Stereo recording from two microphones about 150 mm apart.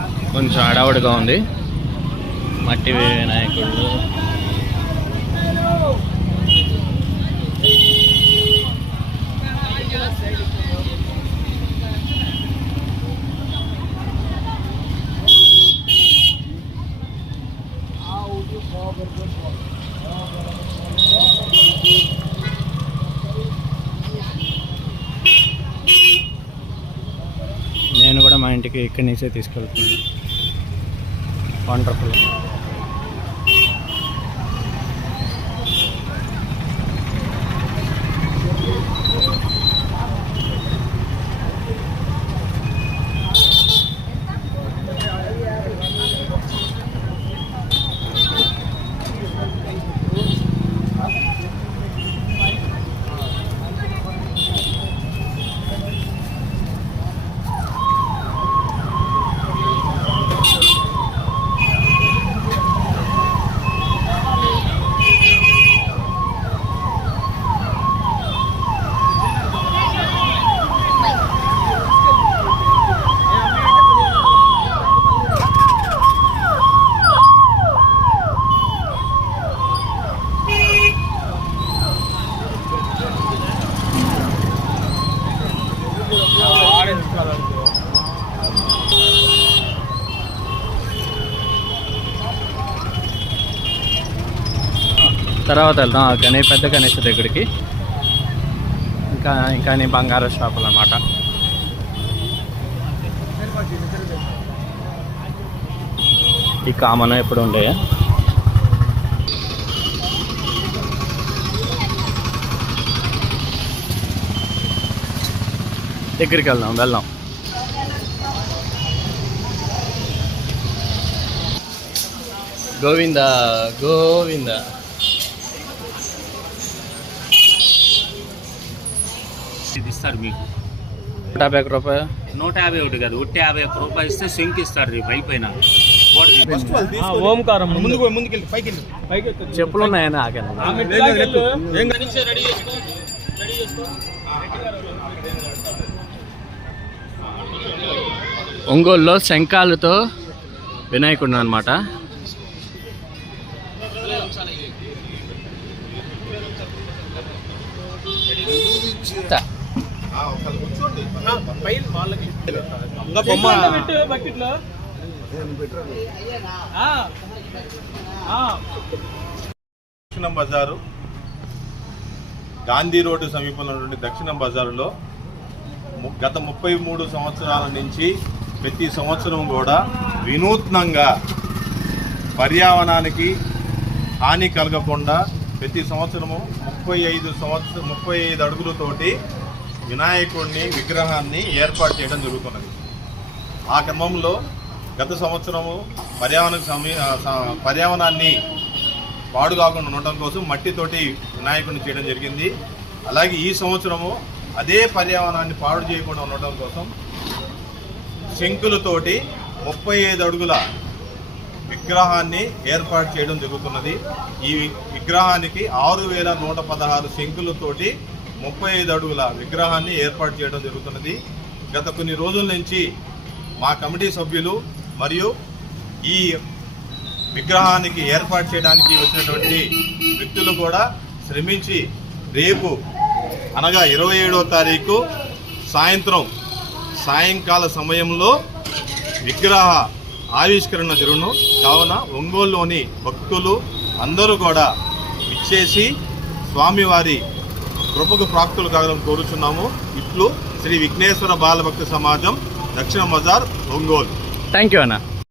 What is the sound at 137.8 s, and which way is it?
A man's voice, 60° left (ahead or behind).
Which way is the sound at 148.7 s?
Centre (ahead or behind).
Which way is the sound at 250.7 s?
25° left (ahead or behind).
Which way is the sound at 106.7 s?
20° left (ahead or behind).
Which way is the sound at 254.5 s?
15° left (ahead or behind).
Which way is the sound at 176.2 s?
25° left (ahead or behind).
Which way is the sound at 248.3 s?
25° left (ahead or behind).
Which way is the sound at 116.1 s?
10° left (ahead or behind).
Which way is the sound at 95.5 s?
20° left (ahead or behind).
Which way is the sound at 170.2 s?
30° left (ahead or behind).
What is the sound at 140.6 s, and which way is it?
A man's voice, 35° right (ahead or behind).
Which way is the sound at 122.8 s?
5° right (ahead or behind).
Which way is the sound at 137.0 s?
10° right (ahead or behind).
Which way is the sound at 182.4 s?
15° left (ahead or behind).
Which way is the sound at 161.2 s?
20° left (ahead or behind).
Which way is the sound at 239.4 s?
15° left (ahead or behind).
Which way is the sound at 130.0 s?
90° left.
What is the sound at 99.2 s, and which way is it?
Speech, 20° left (ahead or behind).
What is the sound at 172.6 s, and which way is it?
A man's voice, 30° left (ahead or behind).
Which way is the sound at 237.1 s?
20° left (ahead or behind).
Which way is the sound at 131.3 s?
15° left (ahead or behind).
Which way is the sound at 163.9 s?
60° right (ahead or behind).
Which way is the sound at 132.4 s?
90° left.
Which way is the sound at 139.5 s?
10° left (ahead or behind).